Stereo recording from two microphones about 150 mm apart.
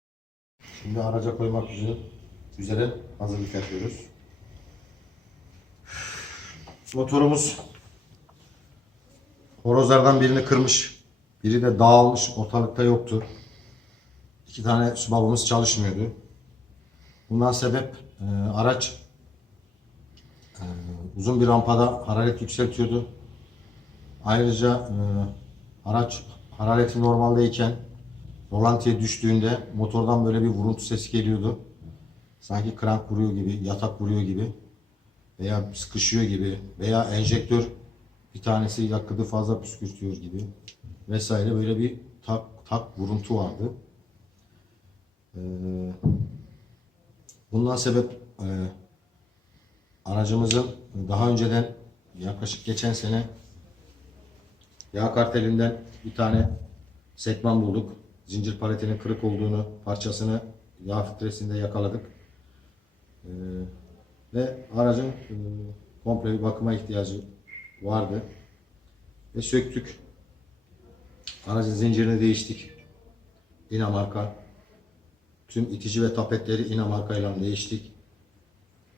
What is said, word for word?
Şimdi araca koymak üzere hazırlık yapıyoruz. Motorumuz horozlardan birini kırmış. Biri de dağılmış. Ortalıkta yoktu. İki tane subabımız çalışmıyordu. Bundan sebep e, araç e, uzun bir rampada hararet yükseltiyordu. Ayrıca e, araç harareti normaldeyken rolantiye düştüğünde motordan böyle bir vuruntu sesi geliyordu. Sanki krank vuruyor gibi, yatak vuruyor gibi veya sıkışıyor gibi veya enjektör bir tanesi yakıtı fazla püskürtüyor gibi vesaire, böyle bir tak tak vuruntu vardı. Ee, bundan sebep e, aracımızın daha önceden yaklaşık geçen sene yağ kartelinden bir tane sekman bulduk. Zincir paletinin kırık olduğunu, parçasını yağ filtresinde yakaladık. Ee, ve aracın e, komple bir bakıma ihtiyacı vardı. Ve söktük. Aracın zincirini değiştik. Dinamarka. Tüm itici ve tapetleri Dinamarka ile değiştik.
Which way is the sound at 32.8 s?
30° left (ahead or behind).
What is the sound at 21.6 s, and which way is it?
A man's voice, 30° left (ahead or behind).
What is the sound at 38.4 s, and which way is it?
Speech, 30° left (ahead or behind).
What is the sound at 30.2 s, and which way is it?
Speech, 30° left (ahead or behind).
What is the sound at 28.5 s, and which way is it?
A man's voice, 5° left (ahead or behind).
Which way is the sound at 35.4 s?
5° left (ahead or behind).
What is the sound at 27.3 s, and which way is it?
Speech, 30° left (ahead or behind).